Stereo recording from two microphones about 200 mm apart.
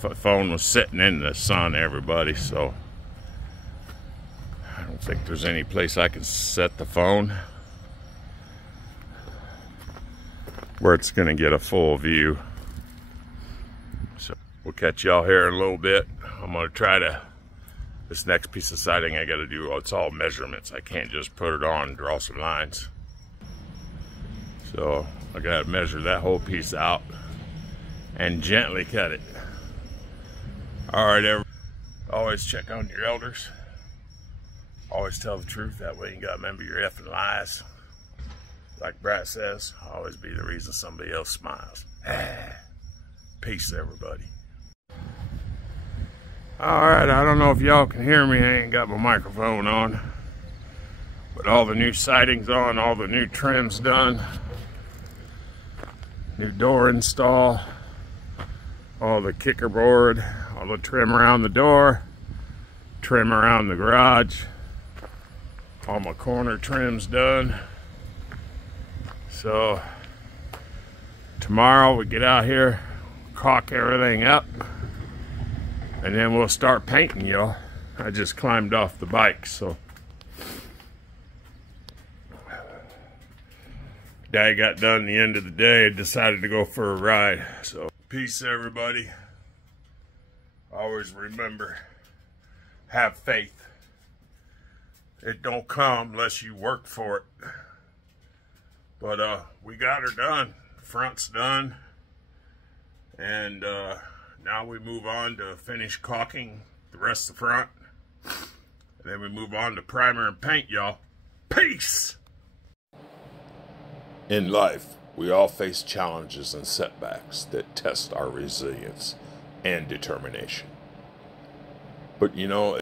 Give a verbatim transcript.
The phone was sitting in the sun, everybody, so I don't think there's any place I can set the phone where it's going to get a full view. So we'll catch y'all here in a little bit. I'm going to try to, this next piece of siding I got to do, it's all measurements. I can't just put it on and draw some lines. So I got to measure that whole piece out and gently cut it. All right, everybody, always check on your elders. Always tell the truth. That way you got to remember your effing lies. Like Brat says, always be the reason somebody else smiles. Peace, everybody. All right, I don't know if y'all can hear me. I ain't got my microphone on. But all the new siding's on, all the new trim's done. New door install. All the kicker board. All the trim around the door, trim around the garage, all my corner trim's done. So tomorrow we get out here, caulk everything up, and then we'll start painting, y'all. I just climbed off the bike, so day got done the end of the day, decided to go for a ride. So peace, everybody. Always remember, have faith. It don't come unless you work for it. But uh, we got her done. Front's done. And uh, now we move on to finish caulking the rest of the front. And then we move on to primer and paint, y'all. Peace! In life, we all face challenges and setbacks that test our resilience and determination. But you know,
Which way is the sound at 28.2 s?
10° left (ahead or behind).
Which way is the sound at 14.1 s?
10° left (ahead or behind).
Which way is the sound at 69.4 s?
5° left (ahead or behind).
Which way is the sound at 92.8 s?
5° left (ahead or behind).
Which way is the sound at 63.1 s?
10° left (ahead or behind).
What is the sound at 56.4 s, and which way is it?
Speech, 25° left (ahead or behind).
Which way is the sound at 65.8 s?
5° left (ahead or behind).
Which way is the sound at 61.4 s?
20° left (ahead or behind).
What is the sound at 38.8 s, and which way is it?
Speech, 15° left (ahead or behind).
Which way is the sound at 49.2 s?
Centre (ahead or behind).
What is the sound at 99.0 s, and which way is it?
Speech, 10° left (ahead or behind).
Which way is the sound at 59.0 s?
10° left (ahead or behind).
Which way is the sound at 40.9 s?
10° left (ahead or behind).